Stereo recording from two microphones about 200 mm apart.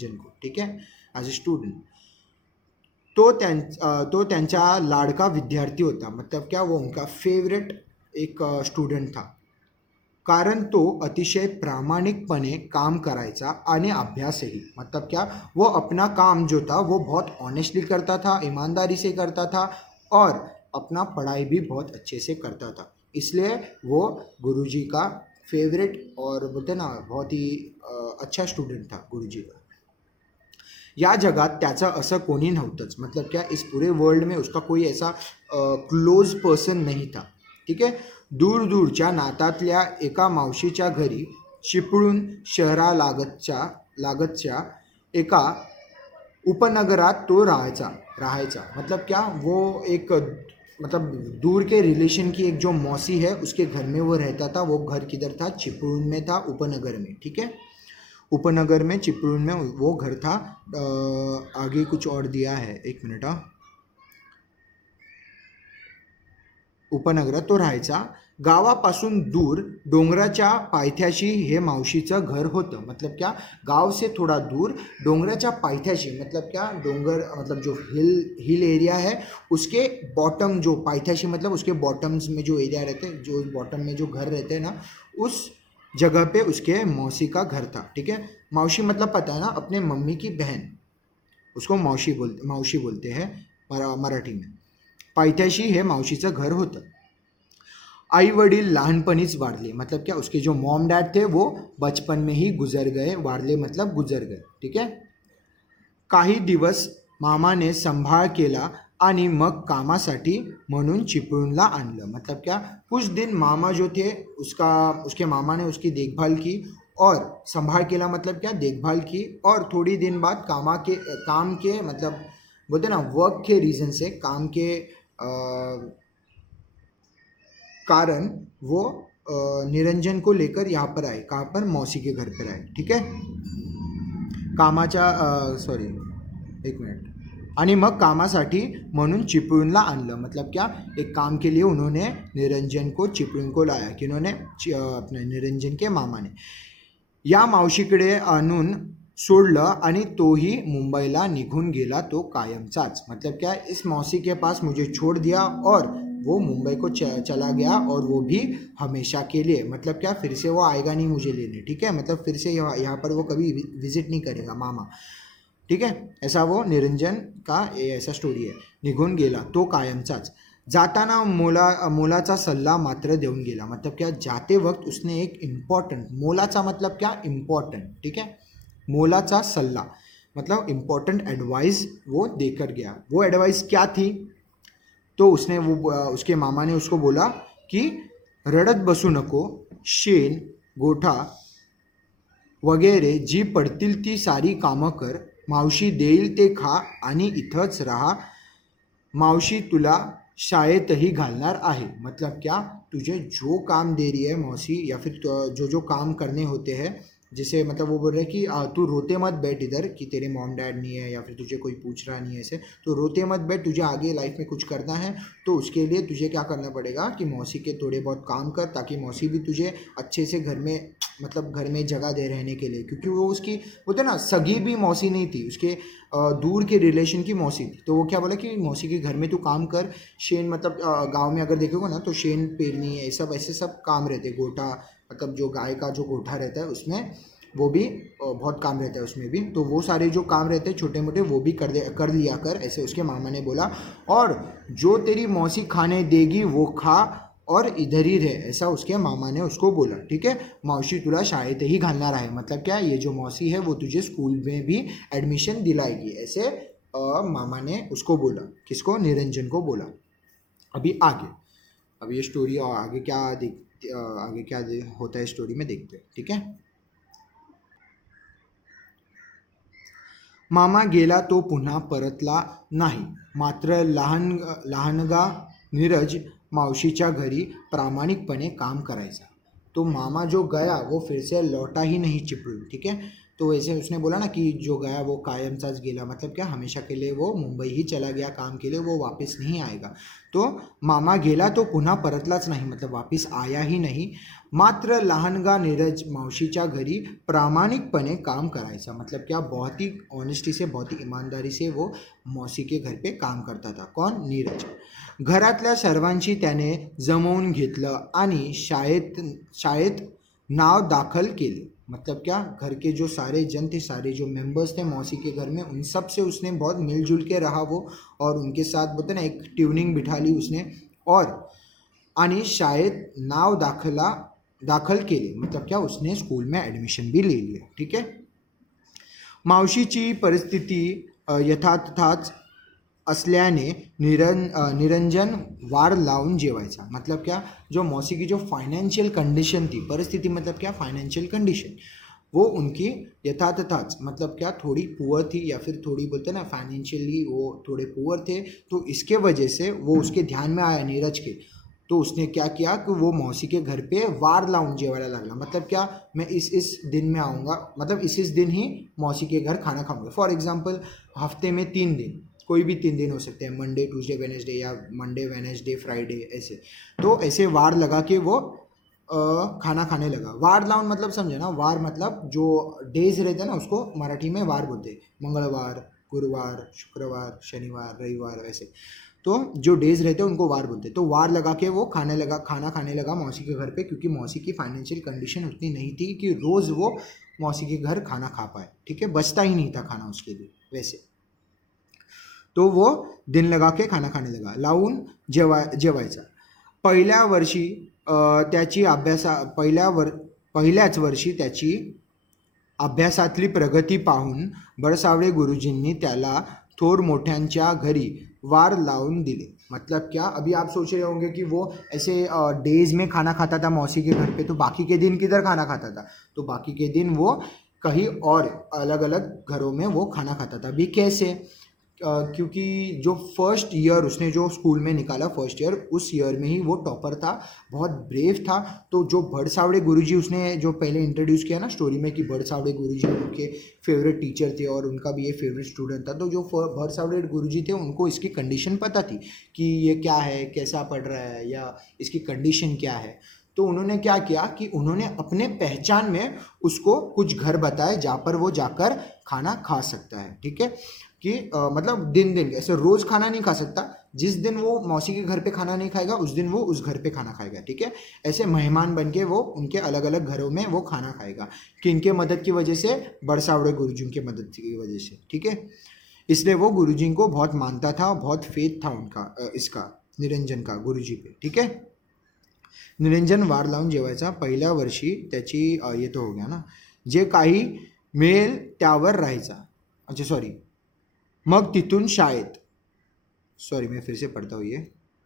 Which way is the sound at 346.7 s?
30° left (ahead or behind).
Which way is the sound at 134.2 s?
30° left (ahead or behind).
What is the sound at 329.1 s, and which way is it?
Speech, 35° left (ahead or behind).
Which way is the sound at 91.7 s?
35° left (ahead or behind).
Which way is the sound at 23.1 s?
30° left (ahead or behind).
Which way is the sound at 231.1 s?
25° left (ahead or behind).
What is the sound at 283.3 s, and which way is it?
Speech, 30° left (ahead or behind).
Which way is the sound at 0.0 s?
30° left (ahead or behind).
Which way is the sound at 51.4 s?
25° left (ahead or behind).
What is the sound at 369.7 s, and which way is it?
A man's voice, 30° left (ahead or behind).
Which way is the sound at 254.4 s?
25° left (ahead or behind).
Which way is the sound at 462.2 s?
25° left (ahead or behind).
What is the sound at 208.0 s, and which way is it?
Speech, 25° left (ahead or behind).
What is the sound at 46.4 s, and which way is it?
A man's voice, 25° left (ahead or behind).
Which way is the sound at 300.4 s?
35° left (ahead or behind).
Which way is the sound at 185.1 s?
30° left (ahead or behind).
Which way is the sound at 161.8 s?
35° left (ahead or behind).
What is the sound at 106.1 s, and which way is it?
Speech, 35° left (ahead or behind).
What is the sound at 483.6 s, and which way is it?
A man's voice, 40° left (ahead or behind).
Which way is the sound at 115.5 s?
30° left (ahead or behind).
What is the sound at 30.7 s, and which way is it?
Speech, 30° left (ahead or behind).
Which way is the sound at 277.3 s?
30° left (ahead or behind).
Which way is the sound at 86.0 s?
35° left (ahead or behind).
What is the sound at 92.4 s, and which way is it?
A man's voice, 30° left (ahead or behind).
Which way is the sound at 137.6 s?
25° left (ahead or behind).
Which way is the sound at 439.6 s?
25° left (ahead or behind).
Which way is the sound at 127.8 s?
30° left (ahead or behind).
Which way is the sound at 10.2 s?
35° left (ahead or behind).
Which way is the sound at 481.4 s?
35° left (ahead or behind).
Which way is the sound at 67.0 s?
35° left (ahead or behind).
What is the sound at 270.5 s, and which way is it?
Speech, 35° left (ahead or behind).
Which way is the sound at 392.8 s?
30° left (ahead or behind).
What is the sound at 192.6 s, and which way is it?
Speech, 30° left (ahead or behind).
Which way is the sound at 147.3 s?
35° left (ahead or behind).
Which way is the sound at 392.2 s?
30° left (ahead or behind).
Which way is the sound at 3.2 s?
35° left (ahead or behind).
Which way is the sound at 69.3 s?
35° left (ahead or behind).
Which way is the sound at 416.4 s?
20° left (ahead or behind).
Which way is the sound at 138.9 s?
35° left (ahead or behind).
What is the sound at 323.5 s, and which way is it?
Speech, 30° left (ahead or behind).